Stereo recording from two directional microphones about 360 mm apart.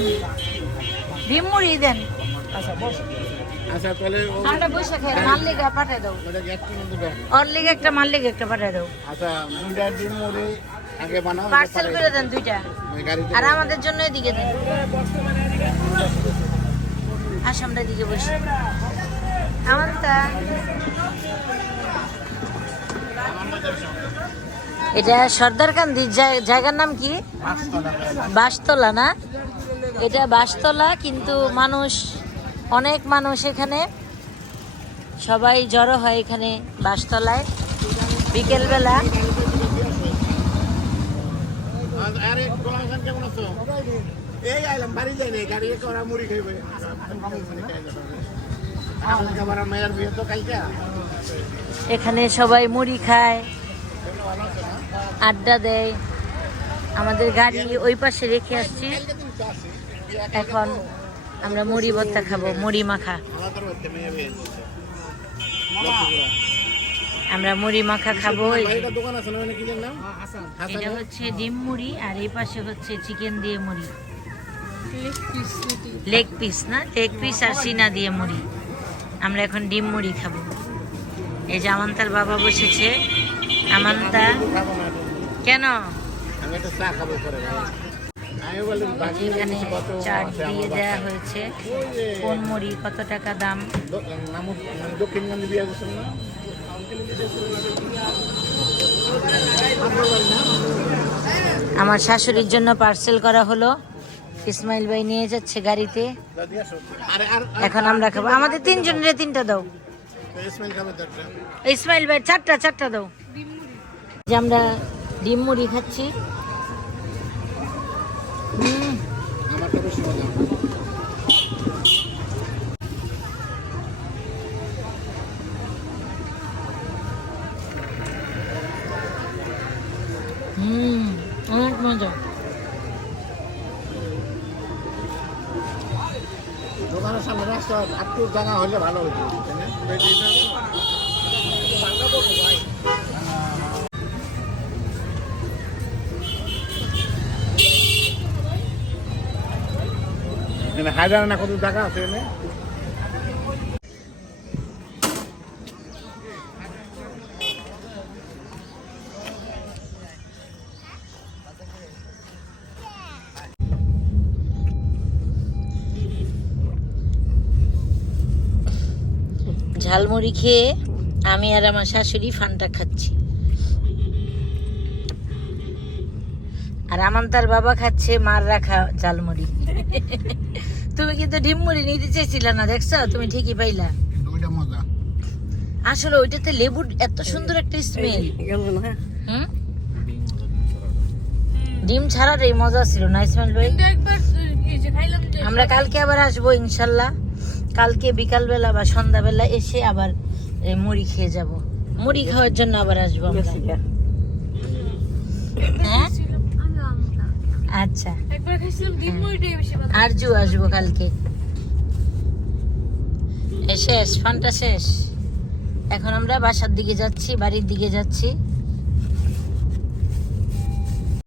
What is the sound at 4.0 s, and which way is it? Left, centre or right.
Speech, left.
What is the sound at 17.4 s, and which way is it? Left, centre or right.
Speech, centre.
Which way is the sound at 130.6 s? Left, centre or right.
Centre.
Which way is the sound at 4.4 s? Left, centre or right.
Centre.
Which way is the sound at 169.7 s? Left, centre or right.
Centre.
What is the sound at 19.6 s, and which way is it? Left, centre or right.
A man's voice, centre.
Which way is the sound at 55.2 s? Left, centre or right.
Centre.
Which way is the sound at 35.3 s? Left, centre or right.
Centre.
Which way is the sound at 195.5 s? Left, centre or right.
Centre.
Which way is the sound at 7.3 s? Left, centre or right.
Centre.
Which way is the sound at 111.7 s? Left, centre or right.
Centre.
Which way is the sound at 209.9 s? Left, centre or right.
Centre.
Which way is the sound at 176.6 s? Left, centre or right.
Centre.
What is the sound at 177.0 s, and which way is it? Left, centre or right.
Speech, centre.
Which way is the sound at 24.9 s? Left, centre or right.
Centre.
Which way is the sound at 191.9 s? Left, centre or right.
Centre.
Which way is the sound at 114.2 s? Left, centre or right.
Centre.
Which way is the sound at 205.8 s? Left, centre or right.
Centre.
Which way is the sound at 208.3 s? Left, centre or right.
Left.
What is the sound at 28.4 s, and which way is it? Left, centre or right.
Speech, centre.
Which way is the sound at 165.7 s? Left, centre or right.
Centre.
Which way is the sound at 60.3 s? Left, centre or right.
Centre.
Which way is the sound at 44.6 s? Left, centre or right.
Centre.